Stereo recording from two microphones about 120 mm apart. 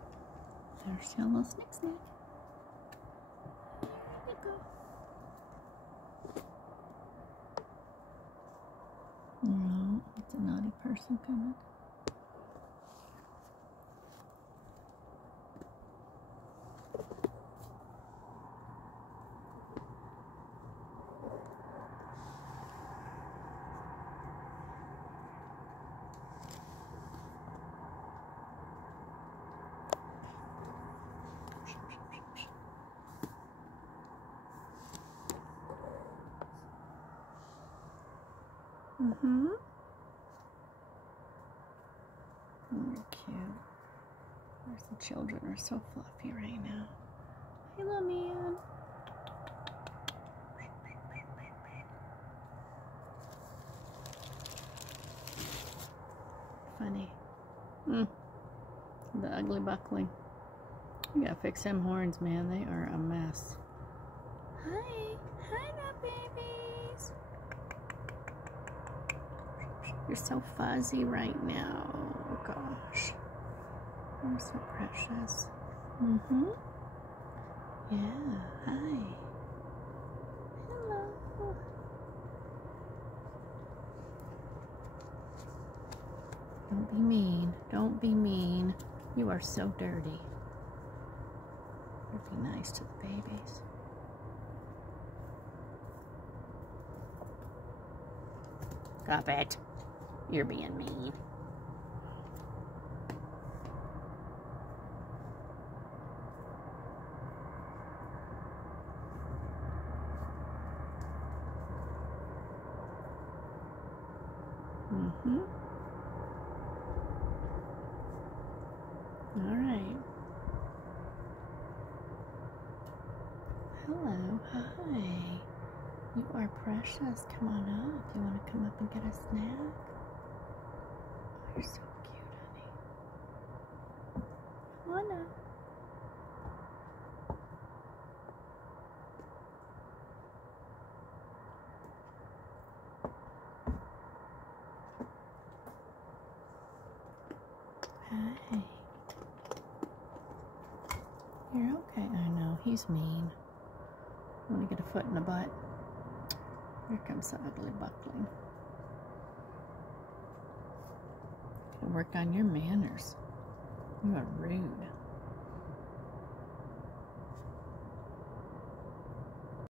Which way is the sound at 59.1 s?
10° right (ahead or behind).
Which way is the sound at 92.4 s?
20° right (ahead or behind).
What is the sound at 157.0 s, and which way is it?
Speech, 25° right (ahead or behind).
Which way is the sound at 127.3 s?
30° right (ahead or behind).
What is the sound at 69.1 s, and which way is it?
Finger snapping, 20° right (ahead or behind).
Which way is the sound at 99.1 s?
20° right (ahead or behind).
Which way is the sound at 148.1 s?
30° right (ahead or behind).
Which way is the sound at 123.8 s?
25° right (ahead or behind).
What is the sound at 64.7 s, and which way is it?
Speech, 15° right (ahead or behind).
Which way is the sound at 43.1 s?
15° right (ahead or behind).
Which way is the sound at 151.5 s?
30° right (ahead or behind).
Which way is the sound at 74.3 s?
20° right (ahead or behind).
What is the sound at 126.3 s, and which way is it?
Speech, 30° right (ahead or behind).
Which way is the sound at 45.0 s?
10° right (ahead or behind).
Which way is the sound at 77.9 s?
20° right (ahead or behind).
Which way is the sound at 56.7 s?
10° right (ahead or behind).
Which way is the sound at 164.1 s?
30° right (ahead or behind).